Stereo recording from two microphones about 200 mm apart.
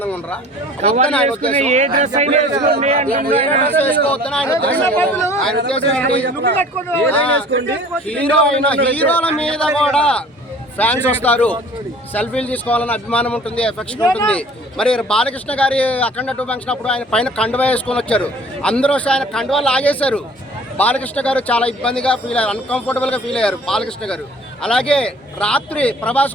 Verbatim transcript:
ఏ dress అయినా hero అయిన హీరోల మీద కూడా ఫ్యాన్స్ వస్తారు, సెల్ఫీలు తీసుకోవాలని అభిమానం ఉంటుంది, ఎఫెక్షన్ ఉంటుంది. మరి బాలకృష్ణ గారి అఖండ టూ ఫంక్షన్ అప్పుడు ఆయన పైన కండువా వేసుకొని వచ్చారు, అందరూ ఆయన కండువా లాగేశారు. బాలకృష్ణ గారు చాలా ఇబ్బందిగా ఫీల్ అయ్యారు, అన్కంఫర్టబుల్గా ఫీల్ అయ్యారు బాలకృష్ణ గారు. అలాగే రాత్రి ప్రభాస్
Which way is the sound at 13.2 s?
5° left (ahead or behind).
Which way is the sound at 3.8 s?
10° left (ahead or behind).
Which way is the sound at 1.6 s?
35° right (ahead or behind).